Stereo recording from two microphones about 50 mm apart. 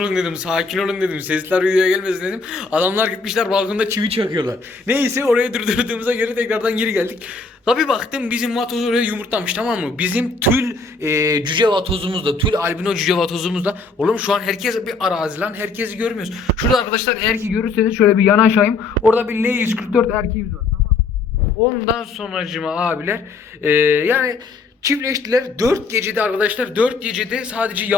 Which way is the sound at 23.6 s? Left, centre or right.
Right.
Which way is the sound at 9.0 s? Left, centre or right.
Right.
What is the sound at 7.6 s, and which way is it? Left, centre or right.
Speech, centre.